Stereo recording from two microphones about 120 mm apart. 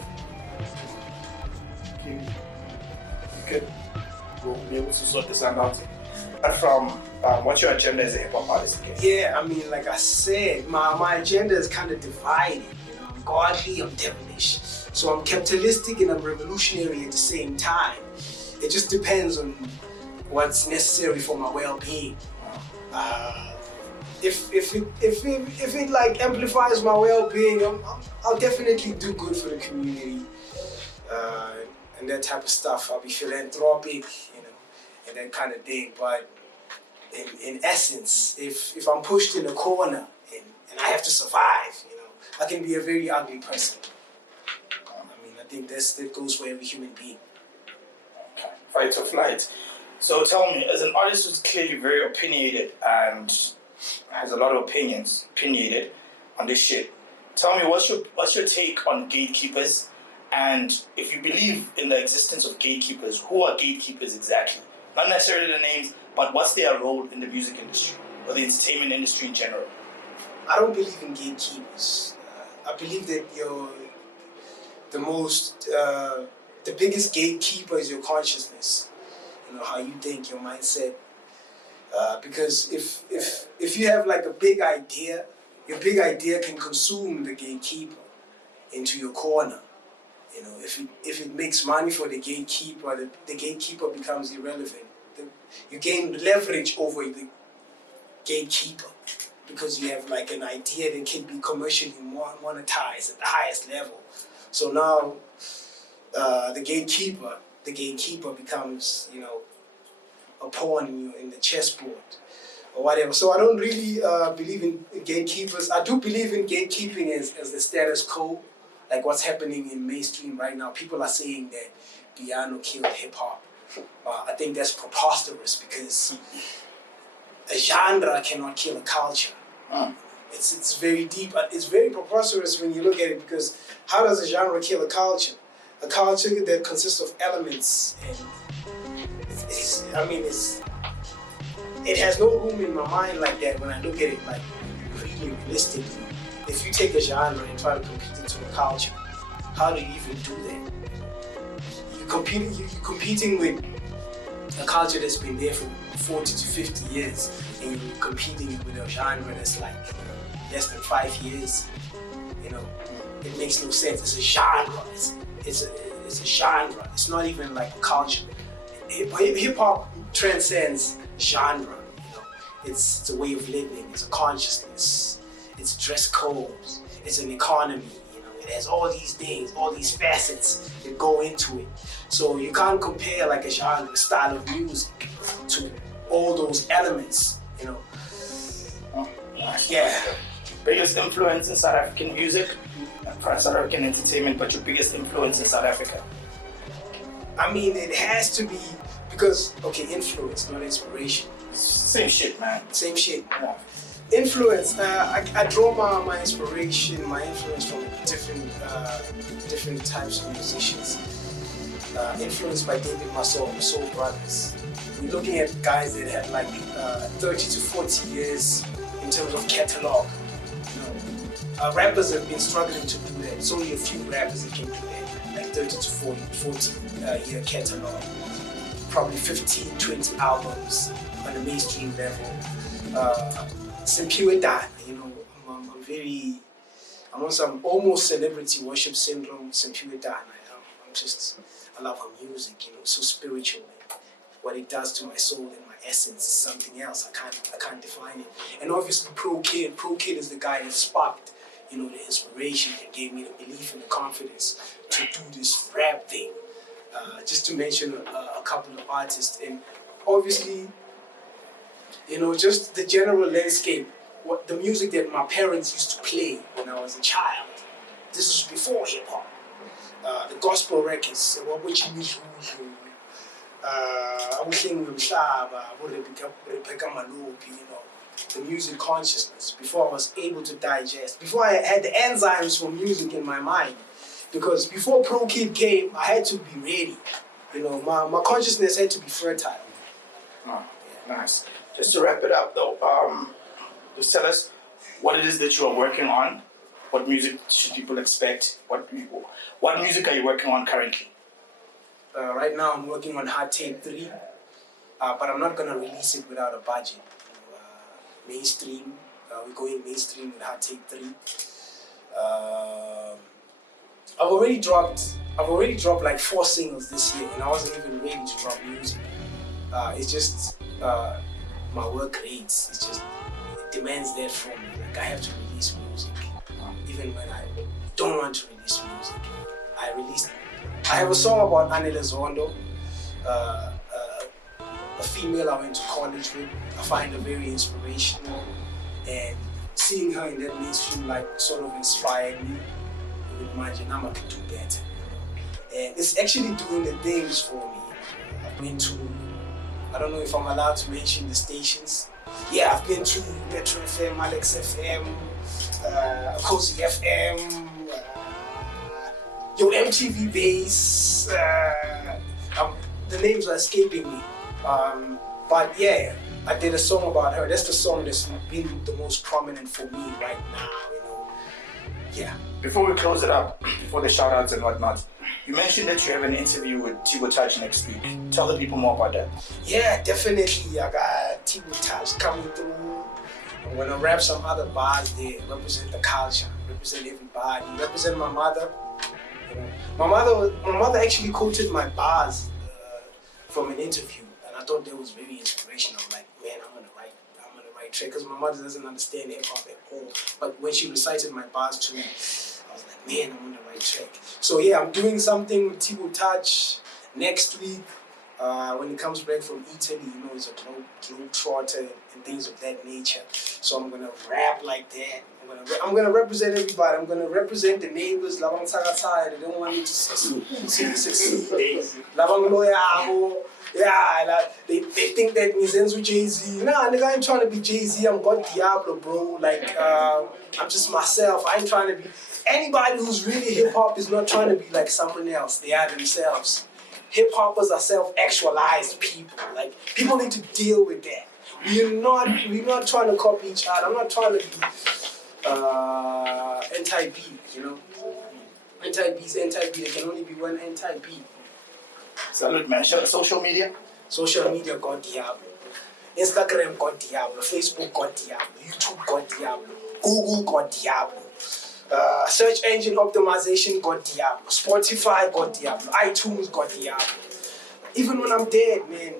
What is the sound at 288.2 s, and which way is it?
Speech, 5° right (ahead or behind).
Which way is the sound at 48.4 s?
15° left (ahead or behind).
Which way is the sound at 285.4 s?
10° right (ahead or behind).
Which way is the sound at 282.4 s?
15° right (ahead or behind).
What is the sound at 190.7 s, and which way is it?
Speech, 15° left (ahead or behind).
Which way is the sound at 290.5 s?
20° left (ahead or behind).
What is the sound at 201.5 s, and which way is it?
Speech, 15° left (ahead or behind).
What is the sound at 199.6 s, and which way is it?
Speech, centre (ahead or behind).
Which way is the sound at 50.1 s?
15° left (ahead or behind).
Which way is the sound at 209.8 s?
5° left (ahead or behind).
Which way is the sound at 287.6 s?
15° left (ahead or behind).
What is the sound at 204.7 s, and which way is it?
Speech, centre (ahead or behind).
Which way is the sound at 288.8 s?
15° left (ahead or behind).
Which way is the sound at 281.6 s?
10° right (ahead or behind).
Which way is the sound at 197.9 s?
5° left (ahead or behind).